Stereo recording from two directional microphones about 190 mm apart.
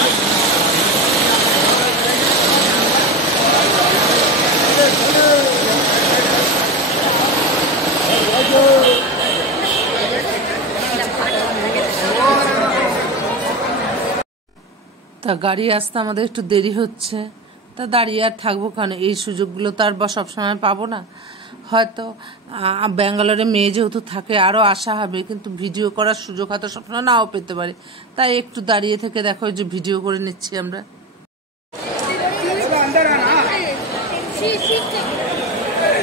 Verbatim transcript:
তা গাড়ি আসতে আমাদের একটু দেরি হচ্ছে, তা দাঁড়িয়ে আর থাকবো কেন, এই সুযোগগুলো তো আর সবসময় পাবো না। হয়তো ব্যাঙ্গালোরে মেয়ে যেহেতু থাকে আরও আসা হবে, কিন্তু ভিডিও করার সুযোগ হয়তো সবসময় নাও পেতে পারি, তাই একটু দাঁড়িয়ে থেকে দেখো যে ভিডিও করে নিচ্ছি আমরা।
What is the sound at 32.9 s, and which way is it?
Chatter, 55° right (ahead or behind).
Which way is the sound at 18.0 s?
30° right (ahead or behind).